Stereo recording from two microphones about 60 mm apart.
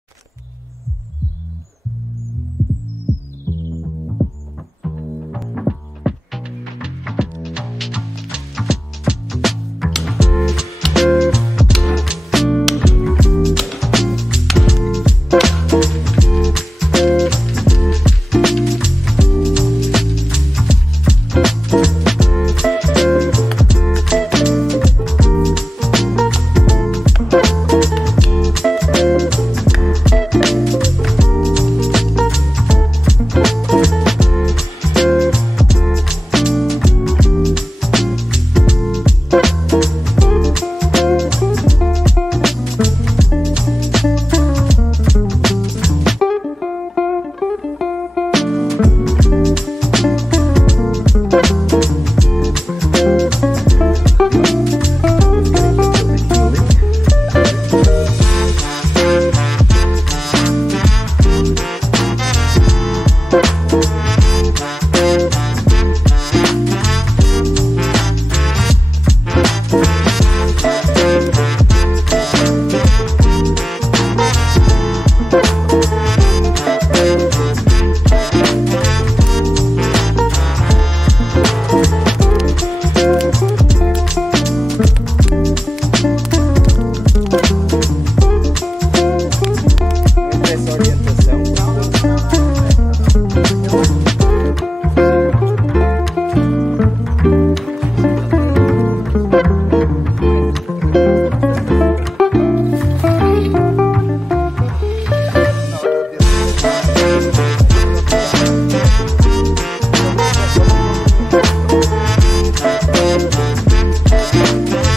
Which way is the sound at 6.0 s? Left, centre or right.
Centre.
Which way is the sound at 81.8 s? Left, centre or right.
Centre.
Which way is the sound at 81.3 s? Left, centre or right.
Centre.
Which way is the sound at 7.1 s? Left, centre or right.
Centre.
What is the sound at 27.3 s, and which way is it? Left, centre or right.
Music, centre.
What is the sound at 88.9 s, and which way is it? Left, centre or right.
Music, centre.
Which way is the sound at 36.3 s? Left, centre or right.
Centre.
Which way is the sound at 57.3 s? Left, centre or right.
Centre.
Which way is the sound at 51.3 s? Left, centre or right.
Centre.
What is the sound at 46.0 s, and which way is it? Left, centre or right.
Music, centre.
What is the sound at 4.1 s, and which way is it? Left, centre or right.
Music, centre.